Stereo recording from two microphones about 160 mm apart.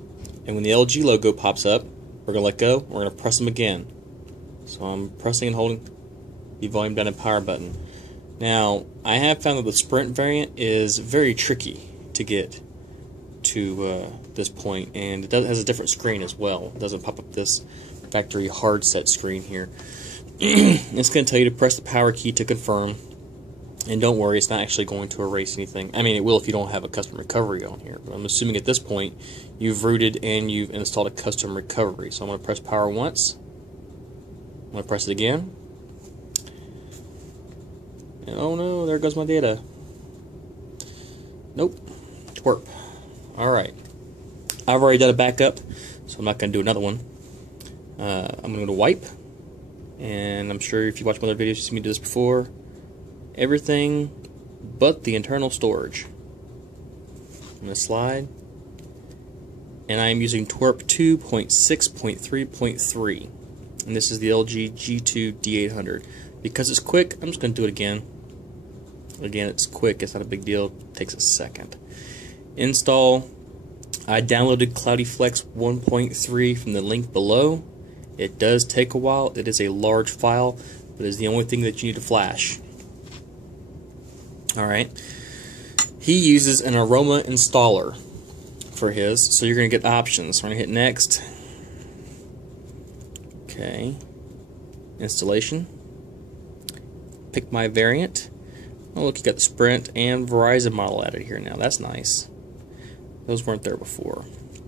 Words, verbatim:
And when the L G logo pops up, we're going to let go, we're going to press them again. So I'm pressing and holding the volume down and power button. Now, I have found that the Sprint variant is very tricky to get to uh, this point, and it does, has a different screen as well. It doesn't pop up this factory hard set screen here. It's going to tell you to press the power key to confirm, and don't worry, it's not actually going to erase anything. I mean, it will if you don't have a custom recovery on here, but I'm assuming at this point you've rooted and you've installed a custom recovery. So I'm going to press power once, I'm going to press it again, and oh no, there goes my data. Nope, twerp. Alright, I've already done a backup, so I'm not going to do another one. Uh, I'm going to go to wipe, and I'm sure if you watch my other videos, you've seen me do this before. Everything but the internal storage. I'm going to slide, and I am using twerp two point six point three point three, and this is the L G G two D eight hundred. Because it's quick, I'm just going to do it again. Again, it's quick, it's not a big deal, it takes a second. Install. I downloaded CloudyFlex one point three from the link below. It does take a while, it is a large file, but it's the only thing that you need to flash. Alright, he uses an aroma installer for his, so you're going to get options. We're going to hit next. Okay, installation, pick my variant. Oh look, you got the Sprint and Verizon model added here now, that's nice. Those weren't there before.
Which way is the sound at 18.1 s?
35° right (ahead or behind).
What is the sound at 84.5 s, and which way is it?
Speech, 60° right (ahead or behind).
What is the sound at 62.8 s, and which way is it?
Speech, 55° right (ahead or behind).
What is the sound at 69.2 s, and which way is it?
Speech, 55° right (ahead or behind).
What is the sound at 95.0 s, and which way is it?
Speech, 60° right (ahead or behind).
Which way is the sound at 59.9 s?
50° right (ahead or behind).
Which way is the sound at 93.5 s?
60° right (ahead or behind).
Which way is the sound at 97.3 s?
60° right (ahead or behind).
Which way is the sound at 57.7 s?
55° right (ahead or behind).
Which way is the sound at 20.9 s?
50° right (ahead or behind).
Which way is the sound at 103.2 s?
55° right (ahead or behind).